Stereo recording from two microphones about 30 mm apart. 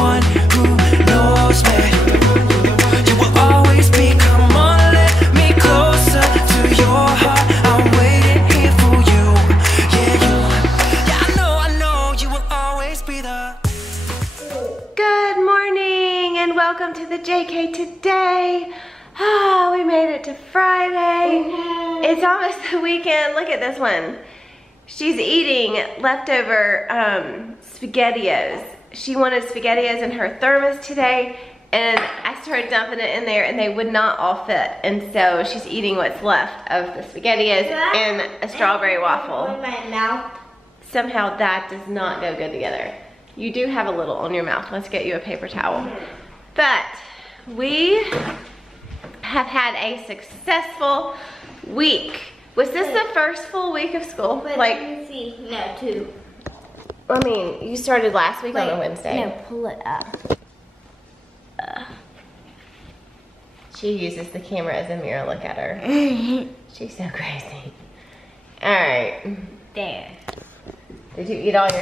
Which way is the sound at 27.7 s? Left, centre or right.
Centre.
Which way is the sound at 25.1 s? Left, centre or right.
Centre.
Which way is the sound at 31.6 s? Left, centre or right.
Centre.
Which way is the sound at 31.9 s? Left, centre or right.
Centre.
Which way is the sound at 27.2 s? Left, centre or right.
Centre.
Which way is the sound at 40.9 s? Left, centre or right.
Centre.